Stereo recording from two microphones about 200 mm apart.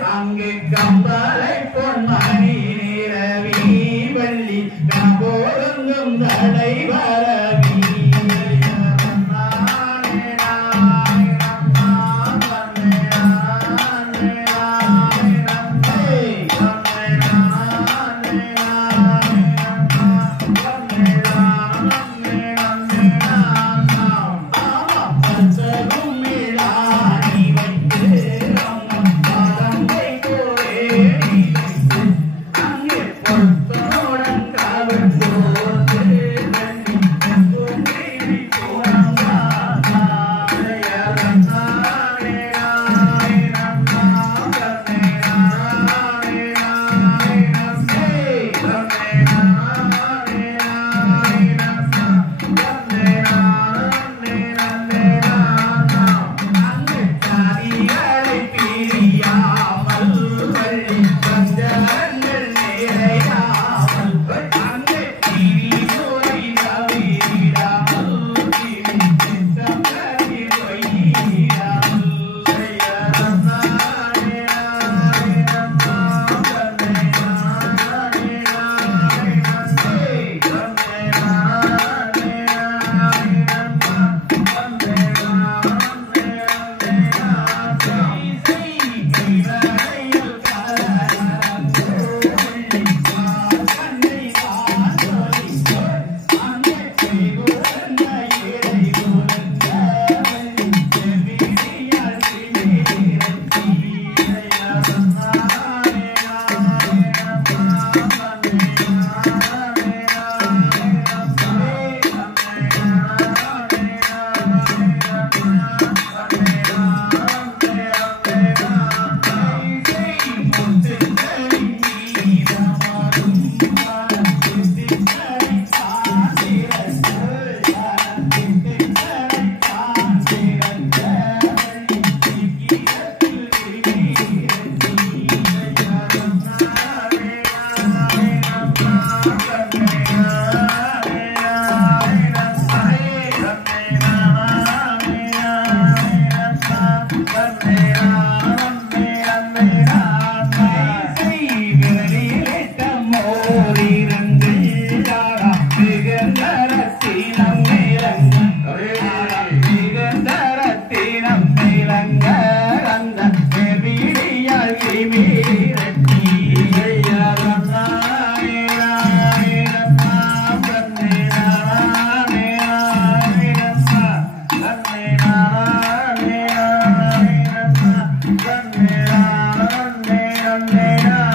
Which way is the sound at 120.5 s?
55° left (ahead or behind).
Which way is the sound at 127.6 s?
35° left (ahead or behind).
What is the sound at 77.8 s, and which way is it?
Music, 60° left (ahead or behind).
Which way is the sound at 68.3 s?
40° left (ahead or behind).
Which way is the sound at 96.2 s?
45° left (ahead or behind).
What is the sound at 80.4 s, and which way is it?
Music, 50° left (ahead or behind).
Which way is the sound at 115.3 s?
55° left (ahead or behind).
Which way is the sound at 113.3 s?
55° left (ahead or behind).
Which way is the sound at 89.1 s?
55° left (ahead or behind).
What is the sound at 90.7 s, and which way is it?
Music, 55° left (ahead or behind).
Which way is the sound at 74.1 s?
55° left (ahead or behind).